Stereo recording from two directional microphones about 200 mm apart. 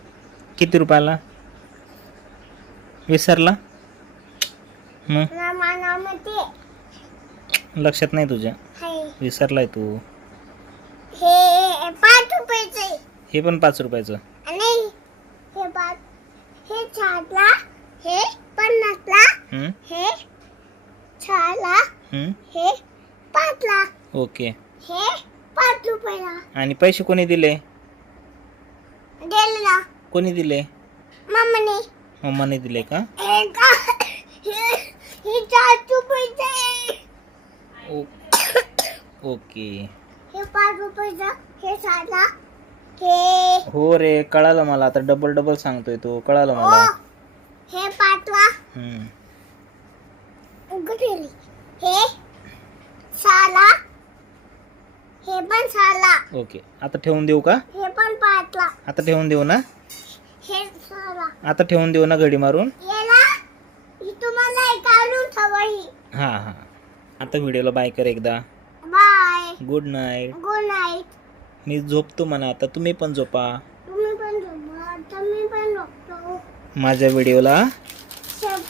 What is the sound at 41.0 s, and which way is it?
A child's voice, 25° right (ahead or behind).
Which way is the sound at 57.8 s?
5° right (ahead or behind).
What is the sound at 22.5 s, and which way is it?
A child's voice, centre (ahead or behind).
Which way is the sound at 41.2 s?
15° right (ahead or behind).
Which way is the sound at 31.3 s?
5° left (ahead or behind).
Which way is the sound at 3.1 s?
55° right (ahead or behind).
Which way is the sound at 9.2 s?
50° right (ahead or behind).